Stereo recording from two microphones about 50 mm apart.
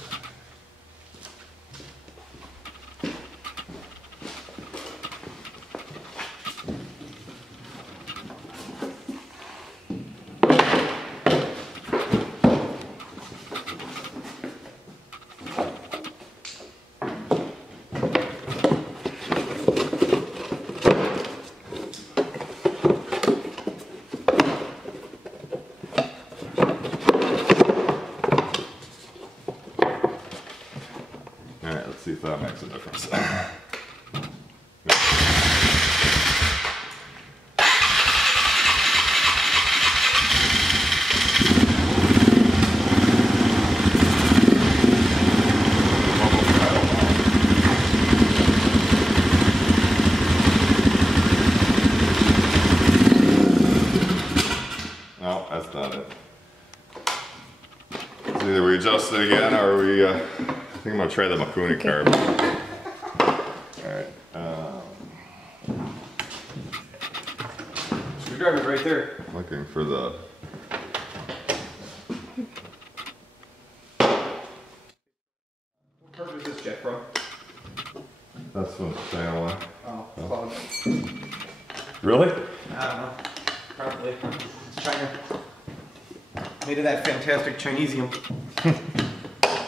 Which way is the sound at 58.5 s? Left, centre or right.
Centre.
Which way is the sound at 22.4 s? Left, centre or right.
Centre.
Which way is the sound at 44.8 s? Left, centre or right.
Centre.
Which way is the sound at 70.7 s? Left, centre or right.
Right.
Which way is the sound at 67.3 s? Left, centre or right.
Right.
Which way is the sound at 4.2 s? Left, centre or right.
Centre.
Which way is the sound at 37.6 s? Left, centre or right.
Centre.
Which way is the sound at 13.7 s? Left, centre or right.
Centre.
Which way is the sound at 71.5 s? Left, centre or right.
Centre.